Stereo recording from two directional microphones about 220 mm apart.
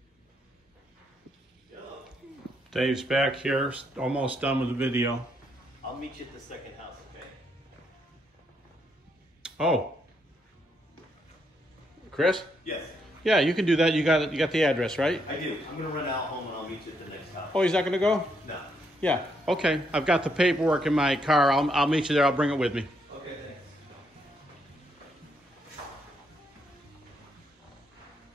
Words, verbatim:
Dave's back here, almost done with the video. I'll meet you at the second house, okay? Oh. Chris? Yes. Yeah, you can do that. You got you got the address, right? I do. I'm going to run out home and I'll meet you at the next house. Oh, he's not going to go? No. Yeah. Okay. I've got the paperwork in my car. I'll, I'll meet you there. I'll bring it with me.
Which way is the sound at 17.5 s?
5° left (ahead or behind).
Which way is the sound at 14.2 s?
Centre (ahead or behind).